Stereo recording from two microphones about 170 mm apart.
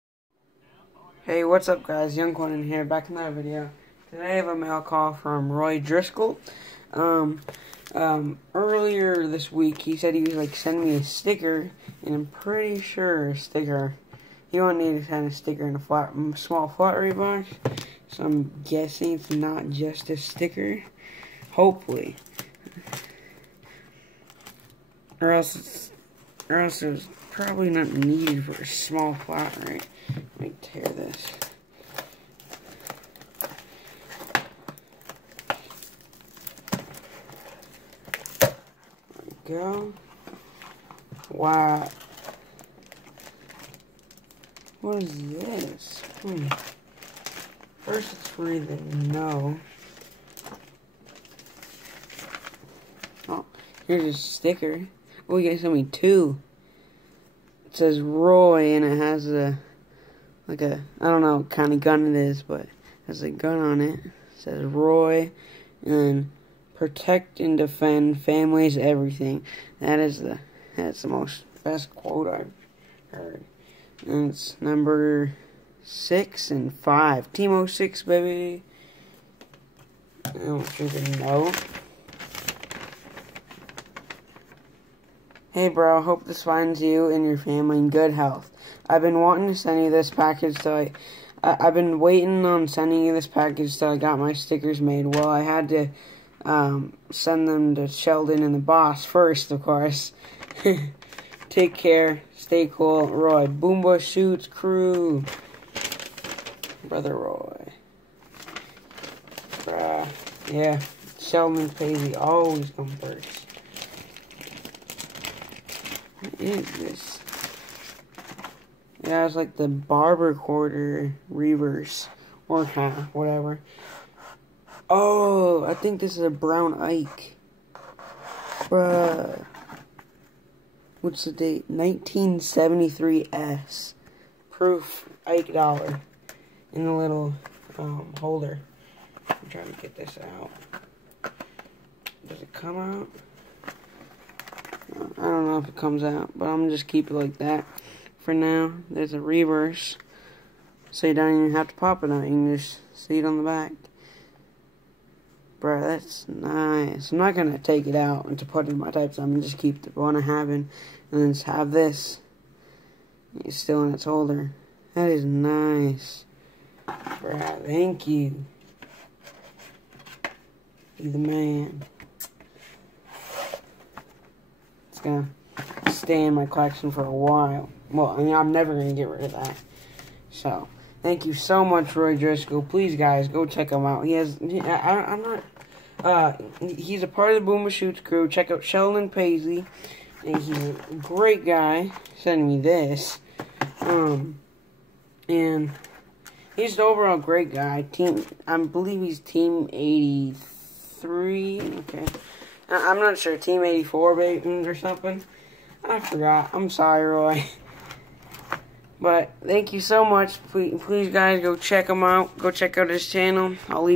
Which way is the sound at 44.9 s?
40° right (ahead or behind).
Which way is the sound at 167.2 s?
35° right (ahead or behind).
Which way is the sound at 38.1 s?
Centre (ahead or behind).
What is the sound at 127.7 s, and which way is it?
Rub, 15° right (ahead or behind).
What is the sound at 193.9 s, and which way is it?
Speech, 35° right (ahead or behind).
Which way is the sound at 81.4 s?
15° right (ahead or behind).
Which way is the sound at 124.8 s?
35° right (ahead or behind).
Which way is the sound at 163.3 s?
25° right (ahead or behind).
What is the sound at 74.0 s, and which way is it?
Speech, 30° right (ahead or behind).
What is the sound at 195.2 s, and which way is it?
Speech, 40° right (ahead or behind).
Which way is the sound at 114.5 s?
40° right (ahead or behind).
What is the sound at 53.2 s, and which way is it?
Speech, 30° right (ahead or behind).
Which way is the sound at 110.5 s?
30° right (ahead or behind).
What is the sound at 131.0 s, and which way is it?
Speech, 30° right (ahead or behind).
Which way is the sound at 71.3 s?
25° right (ahead or behind).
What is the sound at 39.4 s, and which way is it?
Speech, 30° right (ahead or behind).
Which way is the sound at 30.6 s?
35° right (ahead or behind).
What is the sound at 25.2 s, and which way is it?
Speech, 55° right (ahead or behind).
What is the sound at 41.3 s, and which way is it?
Speech, 35° right (ahead or behind).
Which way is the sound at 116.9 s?
30° right (ahead or behind).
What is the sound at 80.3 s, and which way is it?
Speech, 25° right (ahead or behind).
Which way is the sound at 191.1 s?
35° right (ahead or behind).